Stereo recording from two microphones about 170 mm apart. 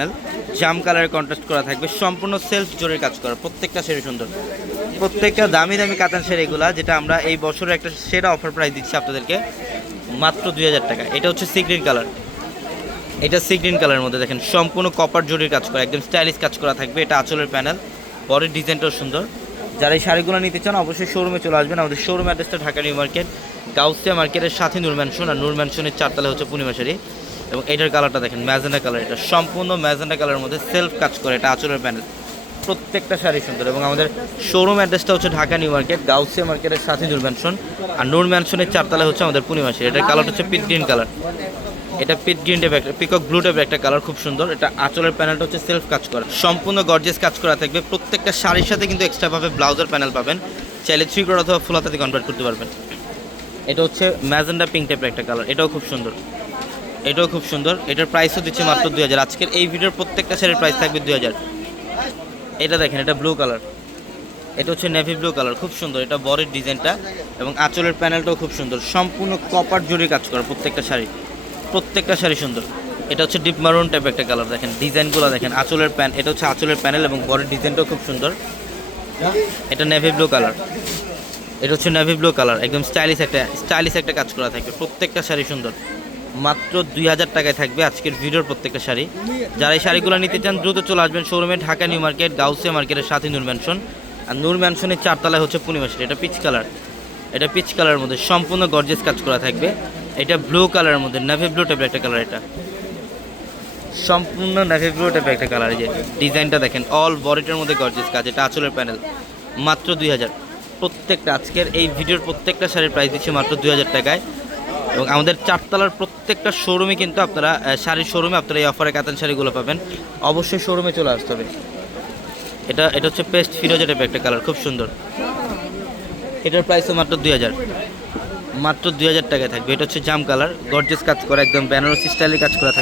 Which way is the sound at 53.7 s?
25° right (ahead or behind).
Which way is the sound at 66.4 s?
5° left (ahead or behind).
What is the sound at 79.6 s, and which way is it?
Speech, 5° right (ahead or behind).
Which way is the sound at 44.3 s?
5° right (ahead or behind).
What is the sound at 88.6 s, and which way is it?
A man's voice, 5° right (ahead or behind).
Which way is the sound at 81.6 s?
20° right (ahead or behind).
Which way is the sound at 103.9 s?
20° right (ahead or behind).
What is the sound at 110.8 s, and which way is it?
Speech, 10° right (ahead or behind).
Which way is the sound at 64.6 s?
10° right (ahead or behind).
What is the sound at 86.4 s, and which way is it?
A man's voice, 15° right (ahead or behind).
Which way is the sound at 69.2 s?
20° right (ahead or behind).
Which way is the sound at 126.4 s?
20° left (ahead or behind).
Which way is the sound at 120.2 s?
20° right (ahead or behind).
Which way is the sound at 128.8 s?
5° right (ahead or behind).